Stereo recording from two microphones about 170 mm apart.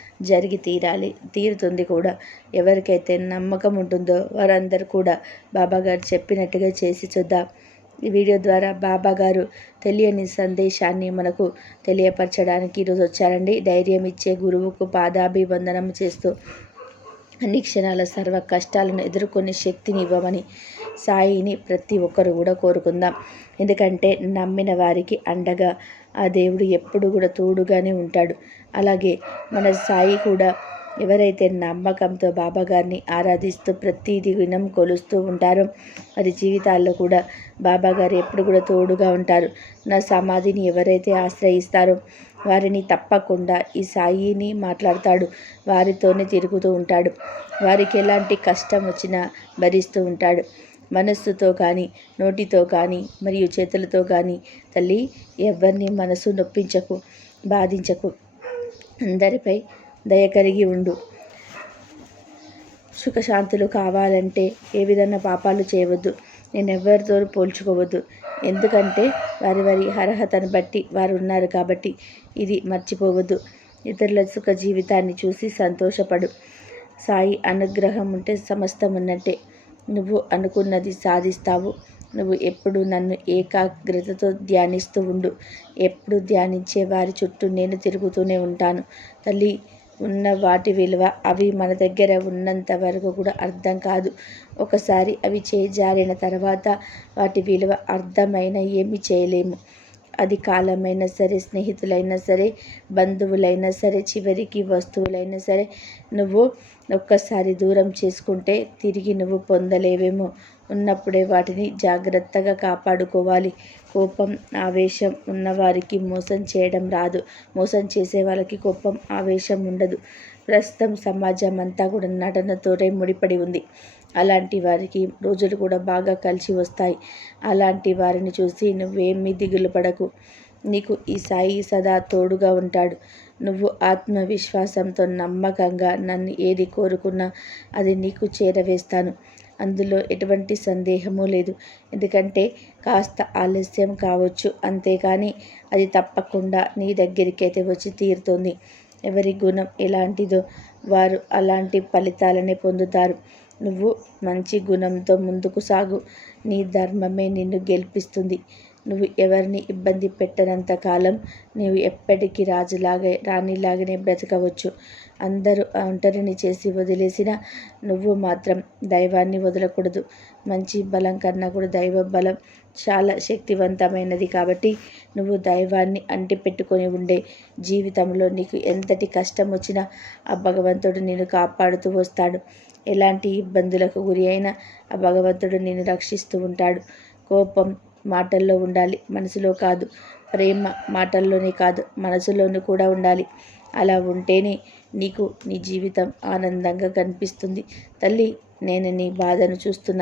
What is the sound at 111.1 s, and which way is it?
A woman's voice, 15° left (ahead or behind).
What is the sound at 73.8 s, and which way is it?
Speech, 10° left (ahead or behind).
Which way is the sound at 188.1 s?
15° left (ahead or behind).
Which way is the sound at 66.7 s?
5° left (ahead or behind).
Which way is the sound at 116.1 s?
20° left (ahead or behind).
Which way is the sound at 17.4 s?
15° left (ahead or behind).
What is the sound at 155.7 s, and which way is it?
Speech, 20° left (ahead or behind).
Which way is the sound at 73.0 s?
40° left (ahead or behind).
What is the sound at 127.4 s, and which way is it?
A woman's voice, 15° left (ahead or behind).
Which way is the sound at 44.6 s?
15° left (ahead or behind).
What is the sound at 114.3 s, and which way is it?
A woman's voice, 10° left (ahead or behind).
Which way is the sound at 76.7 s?
15° left (ahead or behind).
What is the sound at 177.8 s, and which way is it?
Speech, 20° left (ahead or behind).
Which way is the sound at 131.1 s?
15° left (ahead or behind).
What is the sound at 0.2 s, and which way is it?
A woman's voice, 15° left (ahead or behind).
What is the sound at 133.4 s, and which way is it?
Speech, 20° left (ahead or behind).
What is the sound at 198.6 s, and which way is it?
Speech, 20° left (ahead or behind).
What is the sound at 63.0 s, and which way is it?
Speech, 15° left (ahead or behind).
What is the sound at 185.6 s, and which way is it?
Speech, 25° left (ahead or behind).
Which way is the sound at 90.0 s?
20° left (ahead or behind).